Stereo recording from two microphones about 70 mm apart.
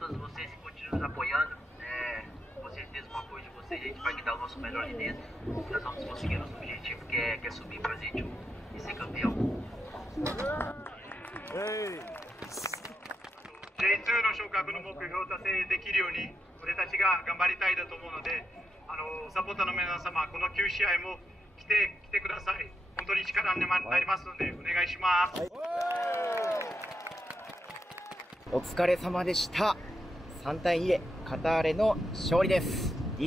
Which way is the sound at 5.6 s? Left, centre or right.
Centre.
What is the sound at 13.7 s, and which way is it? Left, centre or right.
Speech, centre.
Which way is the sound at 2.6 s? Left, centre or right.
Centre.